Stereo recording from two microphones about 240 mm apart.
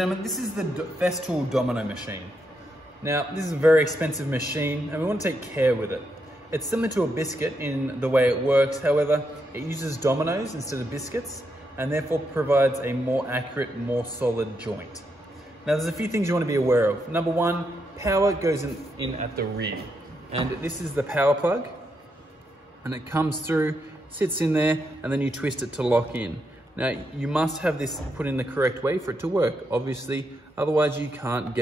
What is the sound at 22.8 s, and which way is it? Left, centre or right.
Speech, centre.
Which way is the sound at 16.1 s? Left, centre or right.
Centre.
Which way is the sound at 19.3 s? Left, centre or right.
Right.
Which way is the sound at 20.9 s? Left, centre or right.
Centre.